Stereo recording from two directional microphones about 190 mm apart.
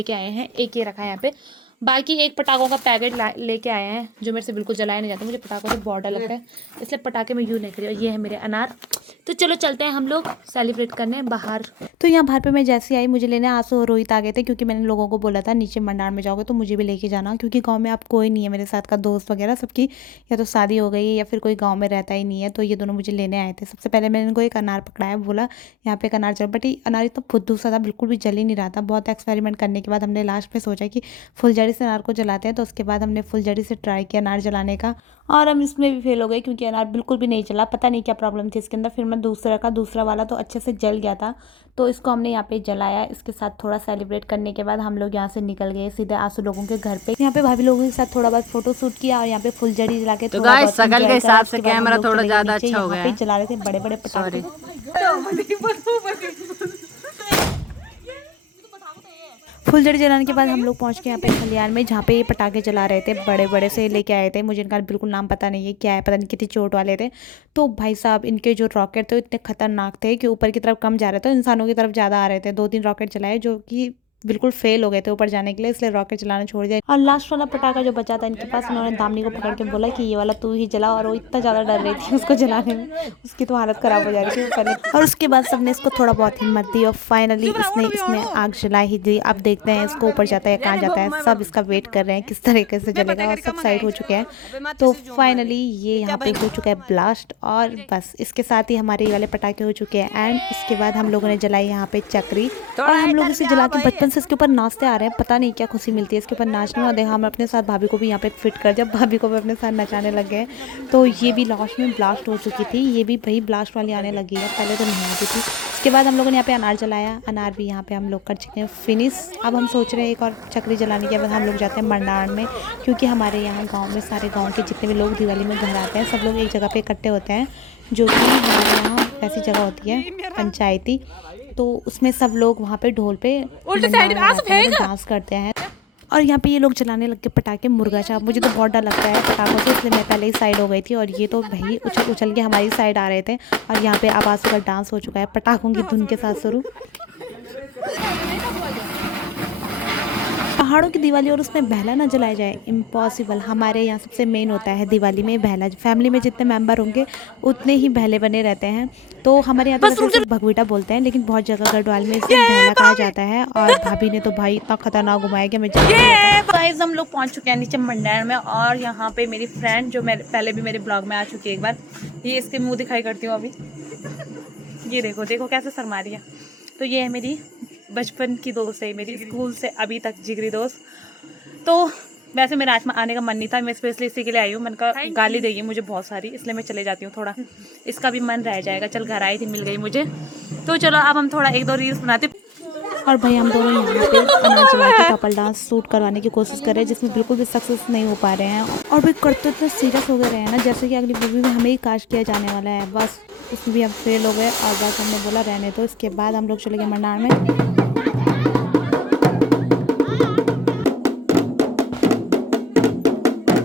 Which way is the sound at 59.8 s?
55° left (ahead or behind).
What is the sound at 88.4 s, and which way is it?
A woman's voice, 55° left (ahead or behind).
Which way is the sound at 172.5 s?
10° right (ahead or behind).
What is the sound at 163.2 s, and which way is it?
A woman's voice, 50° left (ahead or behind).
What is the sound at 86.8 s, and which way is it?
A woman's voice, 60° left (ahead or behind).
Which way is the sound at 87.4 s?
10° right (ahead or behind).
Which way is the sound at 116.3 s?
45° left (ahead or behind).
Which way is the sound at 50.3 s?
Centre (ahead or behind).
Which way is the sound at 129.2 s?
45° left (ahead or behind).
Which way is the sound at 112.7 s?
45° left (ahead or behind).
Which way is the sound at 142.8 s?
50° left (ahead or behind).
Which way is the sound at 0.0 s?
25° right (ahead or behind).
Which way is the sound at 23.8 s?
50° left (ahead or behind).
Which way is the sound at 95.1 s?
50° left (ahead or behind).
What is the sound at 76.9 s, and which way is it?
Speech, 35° left (ahead or behind).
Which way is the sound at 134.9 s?
45° left (ahead or behind).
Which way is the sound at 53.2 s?
35° left (ahead or behind).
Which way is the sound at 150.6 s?
50° left (ahead or behind).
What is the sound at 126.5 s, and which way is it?
A woman's voice, 45° left (ahead or behind).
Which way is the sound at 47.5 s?
45° left (ahead or behind).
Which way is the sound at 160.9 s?
50° left (ahead or behind).